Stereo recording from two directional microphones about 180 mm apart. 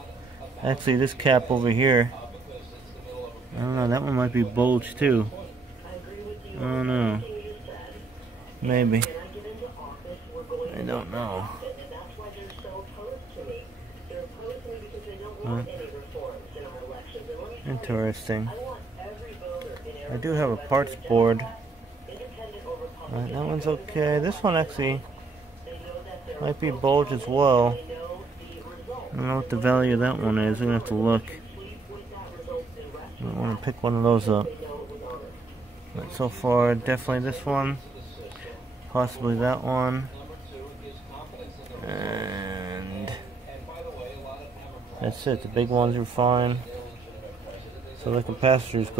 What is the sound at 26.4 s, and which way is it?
Speech, 25° right (ahead or behind).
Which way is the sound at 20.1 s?
15° right (ahead or behind).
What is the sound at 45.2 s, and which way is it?
Speech, 25° right (ahead or behind).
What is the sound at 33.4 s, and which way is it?
Speech, 20° right (ahead or behind).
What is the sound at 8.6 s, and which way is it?
Speech, 55° right (ahead or behind).